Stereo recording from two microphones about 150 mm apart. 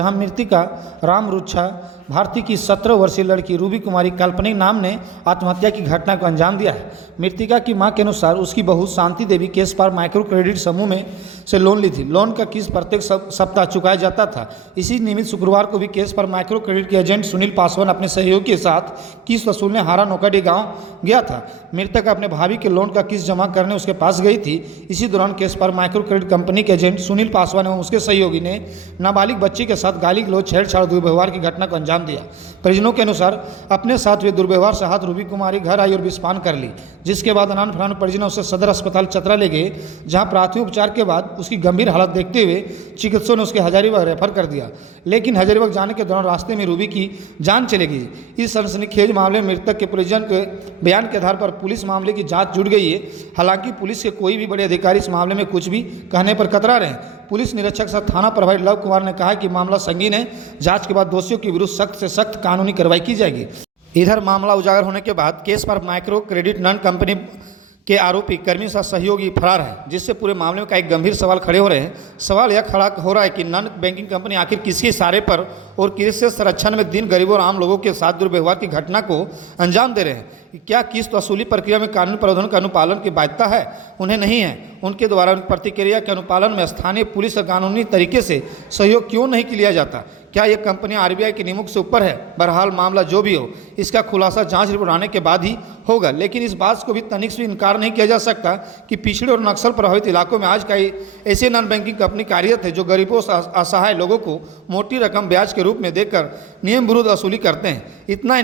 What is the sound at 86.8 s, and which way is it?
A man's voice, 60° right (ahead or behind).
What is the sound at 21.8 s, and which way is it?
A man's voice, 50° right (ahead or behind).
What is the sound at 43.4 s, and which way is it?
A man's voice, 50° right (ahead or behind).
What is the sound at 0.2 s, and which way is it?
A man's voice, 50° right (ahead or behind).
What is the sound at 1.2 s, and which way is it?
A man's voice, 40° right (ahead or behind).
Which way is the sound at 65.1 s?
65° right (ahead or behind).